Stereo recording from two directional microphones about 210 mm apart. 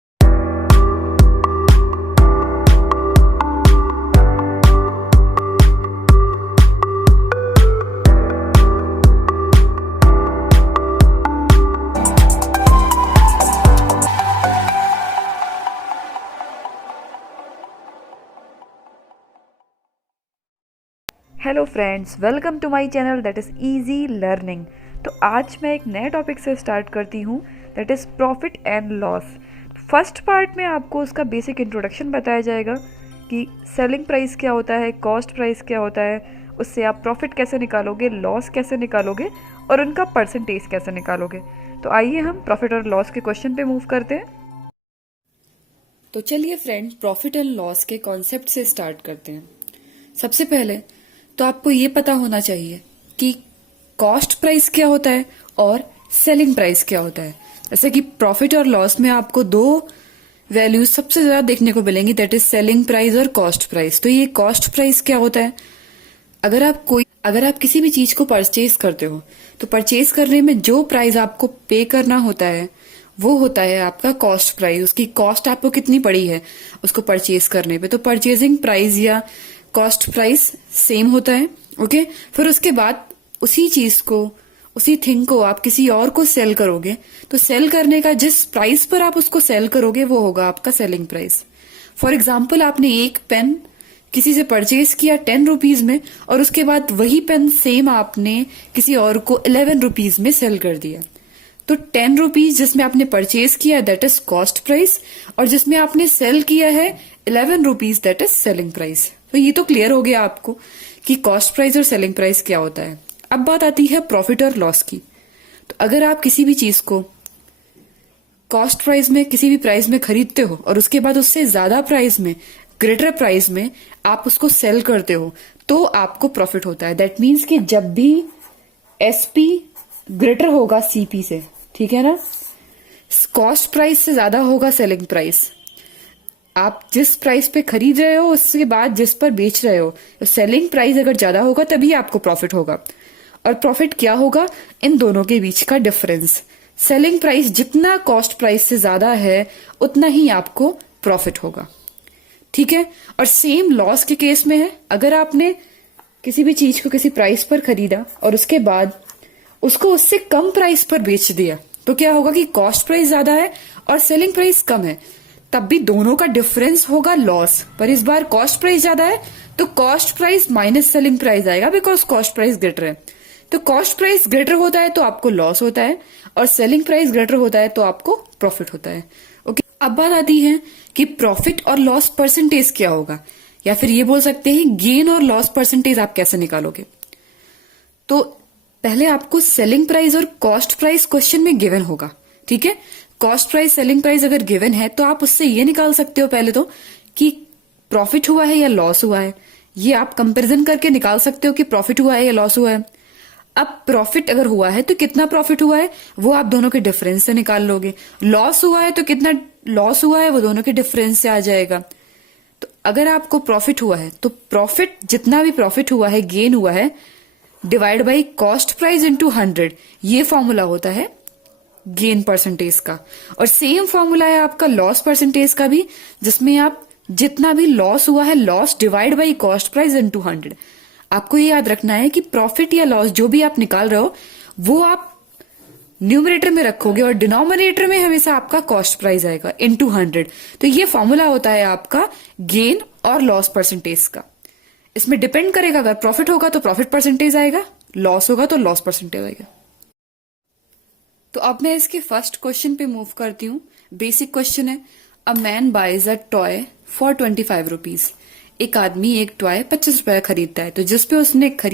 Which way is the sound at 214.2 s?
45° right (ahead or behind).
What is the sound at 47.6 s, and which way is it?
A woman's voice, 35° right (ahead or behind).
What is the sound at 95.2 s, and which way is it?
A woman's voice, 40° right (ahead or behind).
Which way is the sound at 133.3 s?
45° right (ahead or behind).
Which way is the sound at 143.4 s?
40° right (ahead or behind).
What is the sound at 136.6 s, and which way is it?
Speech, 45° right (ahead or behind).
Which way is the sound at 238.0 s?
45° right (ahead or behind).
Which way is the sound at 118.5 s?
45° right (ahead or behind).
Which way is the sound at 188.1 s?
45° right (ahead or behind).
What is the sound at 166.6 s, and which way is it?
Speech, 45° right (ahead or behind).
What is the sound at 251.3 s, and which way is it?
A woman's voice, 40° right (ahead or behind).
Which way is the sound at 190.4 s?
45° right (ahead or behind).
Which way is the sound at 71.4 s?
45° right (ahead or behind).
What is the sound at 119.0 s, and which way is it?
Speech, 45° right (ahead or behind).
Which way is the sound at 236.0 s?
45° right (ahead or behind).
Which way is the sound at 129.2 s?
30° right (ahead or behind).